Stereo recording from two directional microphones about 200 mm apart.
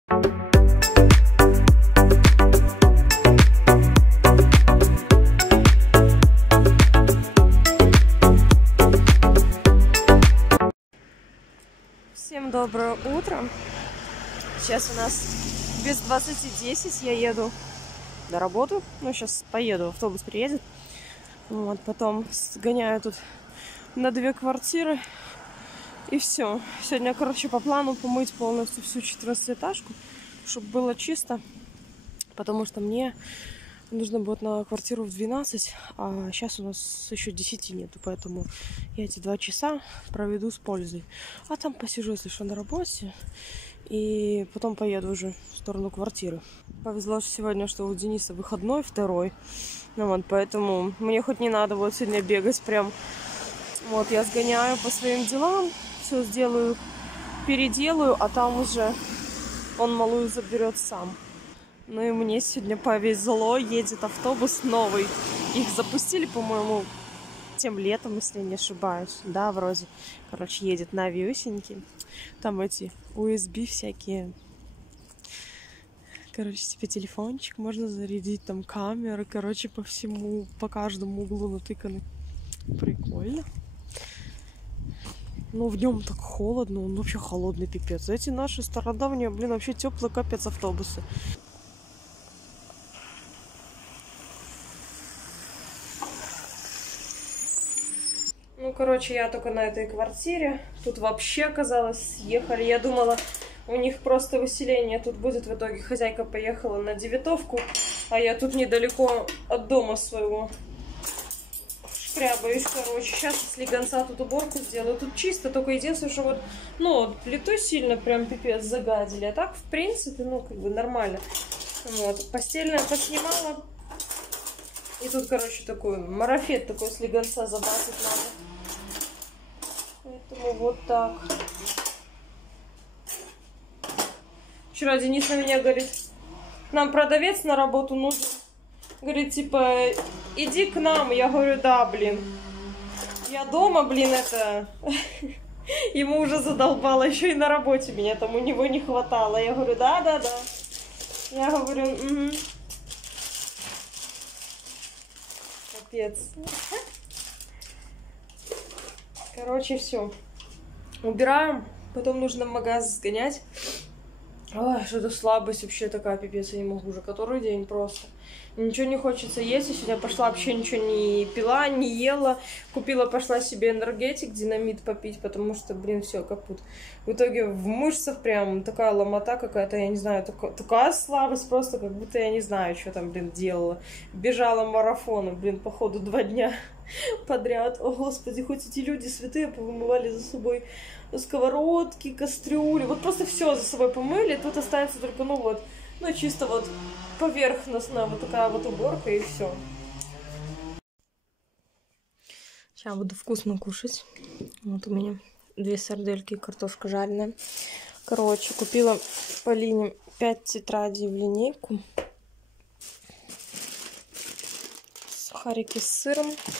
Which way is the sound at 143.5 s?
5° right (ahead or behind).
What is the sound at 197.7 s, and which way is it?
Speech, 5° left (ahead or behind).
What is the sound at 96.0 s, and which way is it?
Stir, 10° left (ahead or behind).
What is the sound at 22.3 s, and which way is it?
A woman's voice, 30° right (ahead or behind).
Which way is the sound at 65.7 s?
10° right (ahead or behind).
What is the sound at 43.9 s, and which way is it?
Speech, 10° right (ahead or behind).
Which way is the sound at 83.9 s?
10° right (ahead or behind).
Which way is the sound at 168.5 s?
5° right (ahead or behind).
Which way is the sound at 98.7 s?
Centre (ahead or behind).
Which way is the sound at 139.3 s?
5° right (ahead or behind).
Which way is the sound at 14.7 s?
5° right (ahead or behind).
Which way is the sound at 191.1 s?
5° right (ahead or behind).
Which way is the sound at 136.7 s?
5° right (ahead or behind).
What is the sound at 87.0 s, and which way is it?
Speech, 10° right (ahead or behind).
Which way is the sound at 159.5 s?
10° right (ahead or behind).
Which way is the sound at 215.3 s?
5° left (ahead or behind).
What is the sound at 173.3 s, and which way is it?
A woman's voice, centre (ahead or behind).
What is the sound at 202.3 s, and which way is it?
Speech, centre (ahead or behind).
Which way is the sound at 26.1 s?
10° right (ahead or behind).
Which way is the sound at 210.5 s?
Centre (ahead or behind).